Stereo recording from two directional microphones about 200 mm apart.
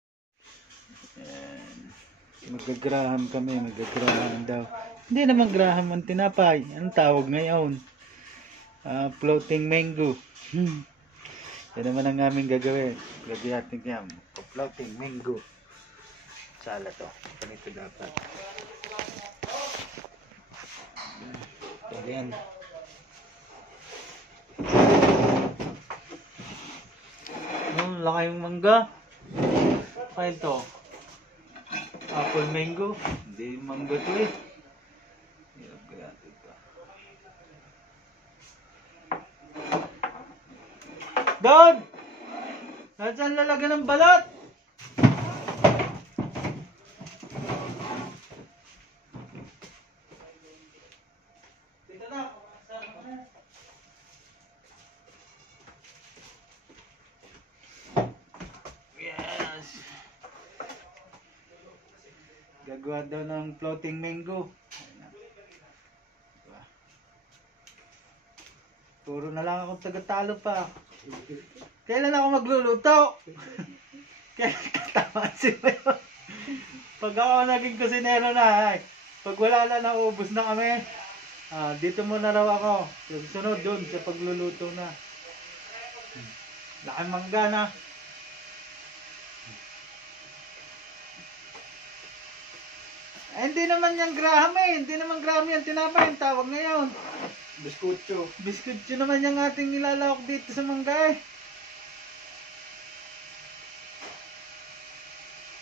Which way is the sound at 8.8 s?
40° right (ahead or behind).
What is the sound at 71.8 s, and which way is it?
A man's voice, 15° right (ahead or behind).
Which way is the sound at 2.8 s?
30° right (ahead or behind).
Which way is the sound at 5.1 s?
40° right (ahead or behind).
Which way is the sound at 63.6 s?
15° right (ahead or behind).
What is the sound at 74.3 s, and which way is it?
A man's voice, 15° right (ahead or behind).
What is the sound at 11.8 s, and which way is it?
Speech, 35° right (ahead or behind).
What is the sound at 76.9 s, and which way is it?
A man's voice, 15° right (ahead or behind).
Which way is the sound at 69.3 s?
15° right (ahead or behind).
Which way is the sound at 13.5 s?
Centre (ahead or behind).